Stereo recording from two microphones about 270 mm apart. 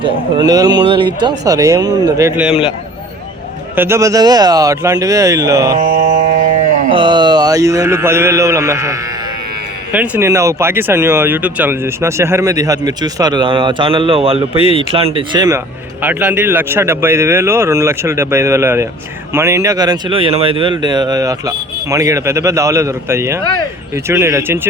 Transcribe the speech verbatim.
రెండు వేలు మూడు వేలకి ఇచ్చా సార్. ఏముంది రేట్లు ఏం లే, పెద్ద పెద్దవే అట్లాంటివే వీళ్ళు ఐదు వేలు పదివేలు లోపల అమ్మేస్తారు. ఫ్రెండ్స్ నిన్న ఒక పాకిస్తాన్ యూట్యూబ్ ఛానల్ చూసిన, షహర్ మే దిహాత్, మీరు చూస్తారు ఆ ఛానల్లో. వాళ్ళు పోయి ఇట్లాంటి సేమ్ అట్లాంటివి లక్ష డెబ్బై ఐదు వేలు రెండు లక్షల డెబ్బై ఐదు వేలు అది మన ఇండియా కరెన్సీలో ఎనభై ఐదు వేలు అట్లా. మనకి ఇక్కడ పెద్ద పెద్ద ఆవులే దొరుకుతాయి. ఇవి చూడండి, ఇక్కడ చిన్న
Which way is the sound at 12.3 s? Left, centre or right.
Centre.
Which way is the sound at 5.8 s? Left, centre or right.
Right.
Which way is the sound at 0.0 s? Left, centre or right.
Centre.